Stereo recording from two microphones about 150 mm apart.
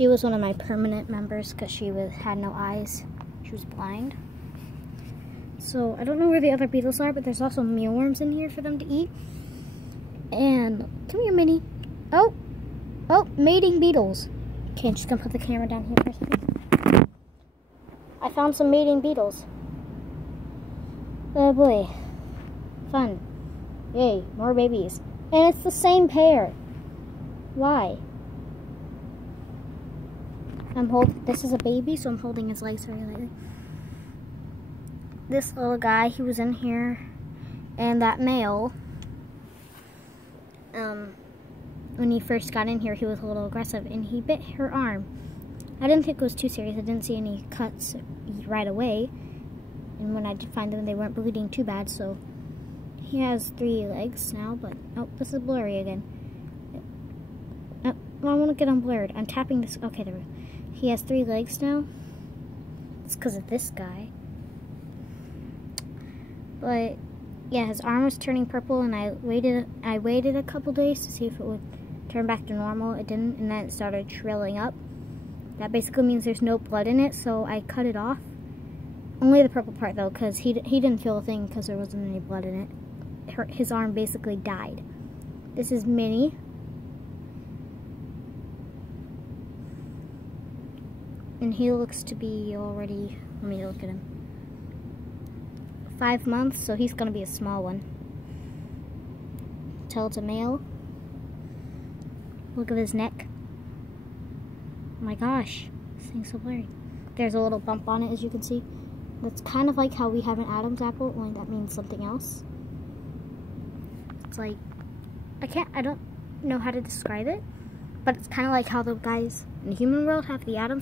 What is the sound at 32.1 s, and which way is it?
A woman's voice, 30° right (ahead or behind).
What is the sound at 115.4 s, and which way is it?
A woman's voice, 10° right (ahead or behind).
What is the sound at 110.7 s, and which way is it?
A woman's voice, 25° left (ahead or behind).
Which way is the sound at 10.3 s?
25° right (ahead or behind).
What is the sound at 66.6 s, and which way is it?
A woman's voice, 5° right (ahead or behind).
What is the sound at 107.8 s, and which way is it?
A woman's voice, 25° left (ahead or behind).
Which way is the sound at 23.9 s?
40° left (ahead or behind).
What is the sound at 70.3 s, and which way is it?
A woman's voice, 15° right (ahead or behind).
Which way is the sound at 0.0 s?
35° right (ahead or behind).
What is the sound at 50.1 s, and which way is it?
Speech, 20° right (ahead or behind).